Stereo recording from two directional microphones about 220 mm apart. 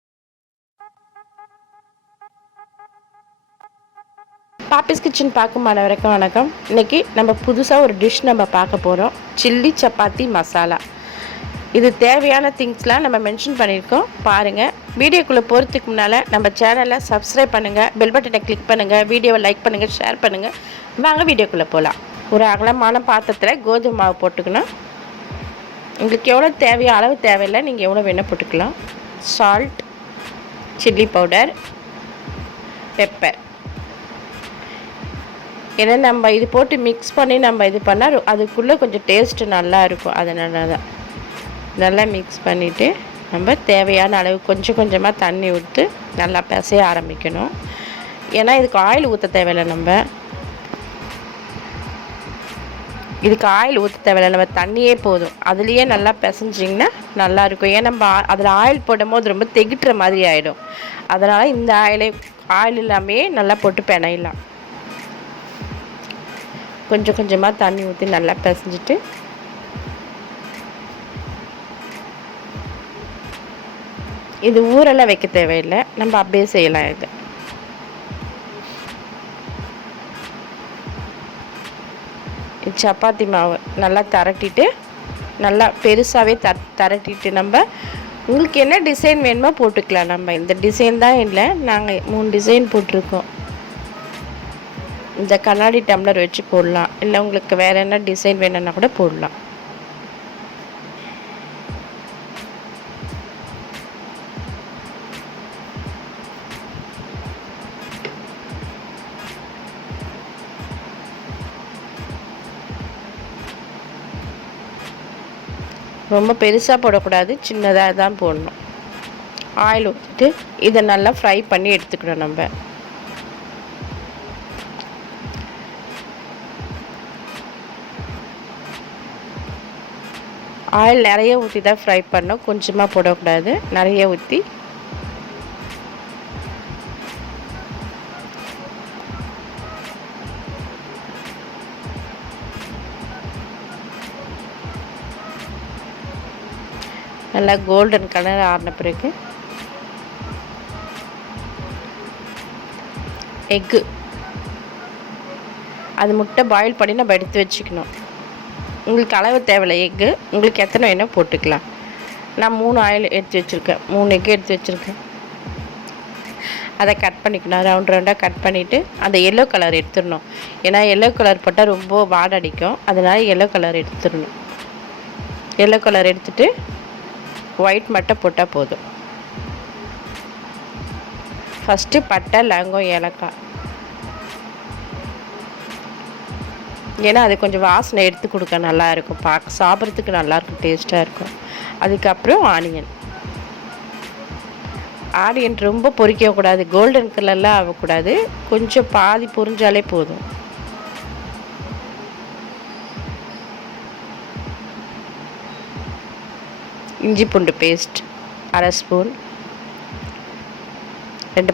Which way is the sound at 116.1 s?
35° left (ahead or behind).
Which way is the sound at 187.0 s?
35° left (ahead or behind).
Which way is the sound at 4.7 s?
30° left (ahead or behind).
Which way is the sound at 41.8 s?
35° left (ahead or behind).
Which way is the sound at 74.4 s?
35° left (ahead or behind).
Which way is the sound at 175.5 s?
35° left (ahead or behind).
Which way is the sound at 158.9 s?
35° left (ahead or behind).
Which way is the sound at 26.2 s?
30° left (ahead or behind).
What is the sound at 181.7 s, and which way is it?
A woman's voice, 35° left (ahead or behind).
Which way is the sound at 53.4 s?
45° left (ahead or behind).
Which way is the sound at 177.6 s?
35° left (ahead or behind).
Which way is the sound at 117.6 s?
35° left (ahead or behind).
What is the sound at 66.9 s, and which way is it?
Speech, 35° left (ahead or behind).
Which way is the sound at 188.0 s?
40° left (ahead or behind).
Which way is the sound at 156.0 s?
40° left (ahead or behind).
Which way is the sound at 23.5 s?
30° left (ahead or behind).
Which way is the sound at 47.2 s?
35° left (ahead or behind).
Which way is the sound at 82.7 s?
35° left (ahead or behind).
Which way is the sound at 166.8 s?
40° left (ahead or behind).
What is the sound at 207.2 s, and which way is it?
A woman's voice, 35° left (ahead or behind).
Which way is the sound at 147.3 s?
35° left (ahead or behind).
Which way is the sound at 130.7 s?
35° left (ahead or behind).